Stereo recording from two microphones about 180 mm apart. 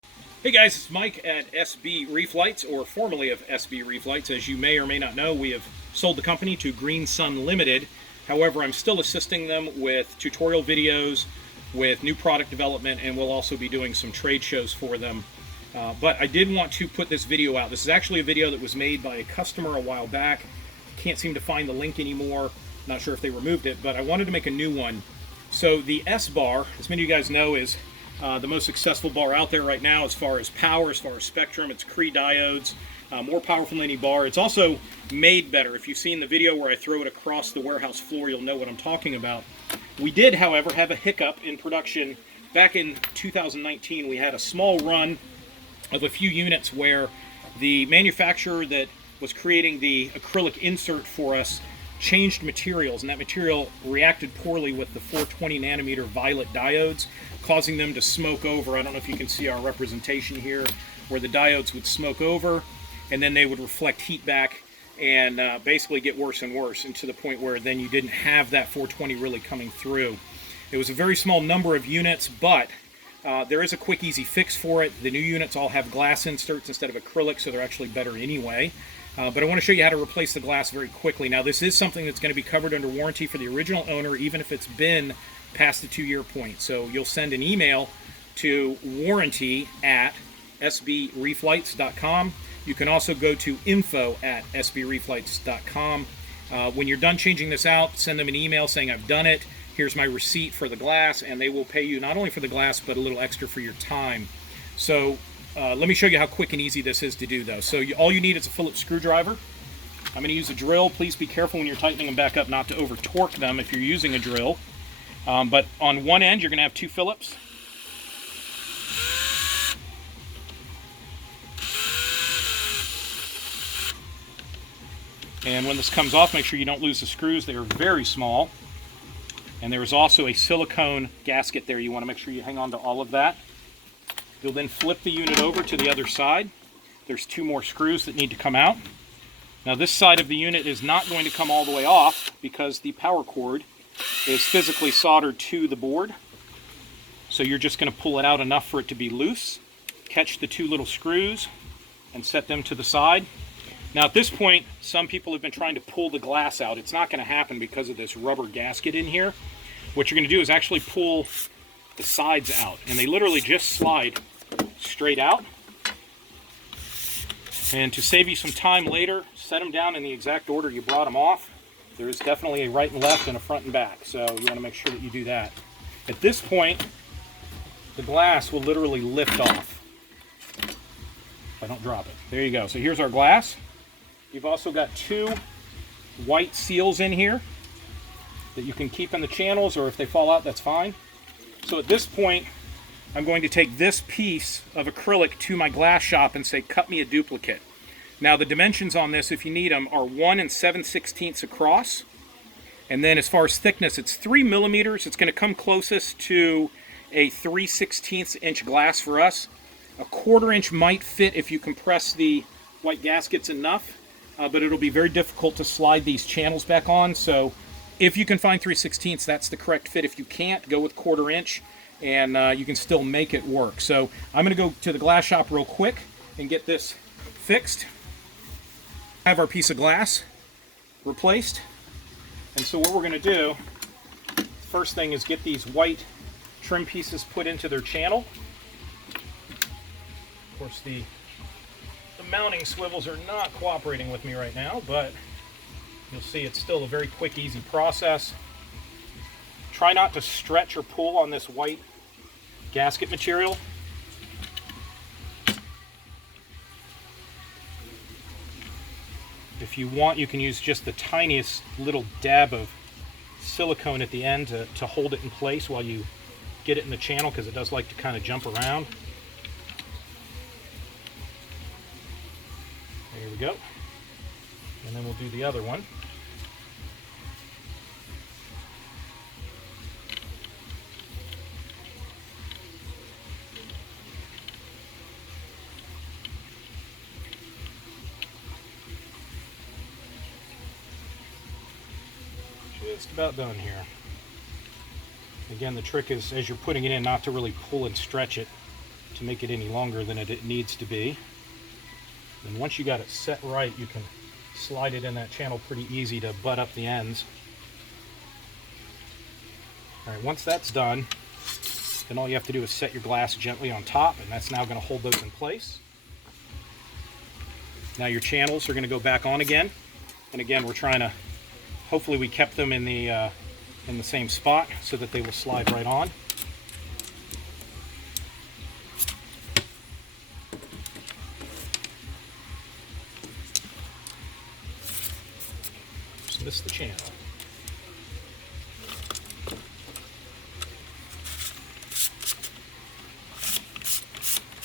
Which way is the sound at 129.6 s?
50° right (ahead or behind).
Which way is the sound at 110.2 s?
70° right (ahead or behind).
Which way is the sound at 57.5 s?
65° right (ahead or behind).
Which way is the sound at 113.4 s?
40° right (ahead or behind).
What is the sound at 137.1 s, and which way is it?
Speech, 45° right (ahead or behind).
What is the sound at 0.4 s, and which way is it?
A man's voice, 40° right (ahead or behind).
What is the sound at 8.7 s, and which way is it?
A man's voice, 40° right (ahead or behind).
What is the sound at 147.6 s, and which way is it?
Speech, 45° right (ahead or behind).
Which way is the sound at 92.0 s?
60° right (ahead or behind).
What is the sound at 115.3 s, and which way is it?
A man's voice, 30° right (ahead or behind).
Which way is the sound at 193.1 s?
60° right (ahead or behind).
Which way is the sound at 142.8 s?
40° right (ahead or behind).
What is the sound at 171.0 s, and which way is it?
Rub, 45° right (ahead or behind).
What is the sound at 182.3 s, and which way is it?
Rub, 50° right (ahead or behind).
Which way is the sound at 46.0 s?
45° right (ahead or behind).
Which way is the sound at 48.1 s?
40° right (ahead or behind).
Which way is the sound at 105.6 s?
75° right (ahead or behind).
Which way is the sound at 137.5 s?
30° right (ahead or behind).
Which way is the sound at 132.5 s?
20° right (ahead or behind).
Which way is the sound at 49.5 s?
50° right (ahead or behind).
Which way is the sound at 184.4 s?
40° right (ahead or behind).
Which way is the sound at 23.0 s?
45° right (ahead or behind).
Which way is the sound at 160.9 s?
40° right (ahead or behind).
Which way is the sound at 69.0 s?
55° right (ahead or behind).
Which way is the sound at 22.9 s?
50° right (ahead or behind).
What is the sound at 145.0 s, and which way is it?
Speech, 45° right (ahead or behind).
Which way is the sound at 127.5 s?
25° right (ahead or behind).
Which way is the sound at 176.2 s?
40° right (ahead or behind).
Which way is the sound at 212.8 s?
50° right (ahead or behind).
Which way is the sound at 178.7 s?
55° right (ahead or behind).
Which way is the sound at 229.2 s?
65° right (ahead or behind).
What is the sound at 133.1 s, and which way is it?
A man's voice, 35° right (ahead or behind).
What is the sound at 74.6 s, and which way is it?
Speech, 55° right (ahead or behind).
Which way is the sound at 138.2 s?
45° right (ahead or behind).